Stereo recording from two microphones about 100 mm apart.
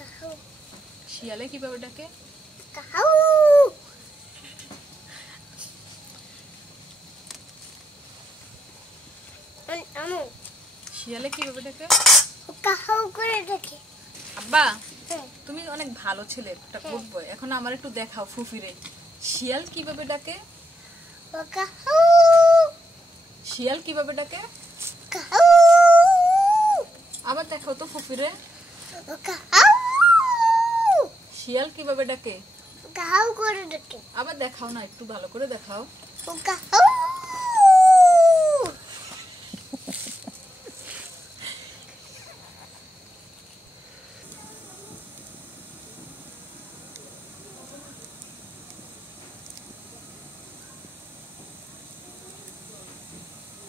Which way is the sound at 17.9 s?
30° right (ahead or behind).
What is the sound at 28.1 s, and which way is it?
Speech, 50° right (ahead or behind).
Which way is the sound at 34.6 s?
60° right (ahead or behind).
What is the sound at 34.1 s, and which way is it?
Speech, 40° right (ahead or behind).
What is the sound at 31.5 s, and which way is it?
A woman's voice, 40° right (ahead or behind).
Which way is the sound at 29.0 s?
5° right (ahead or behind).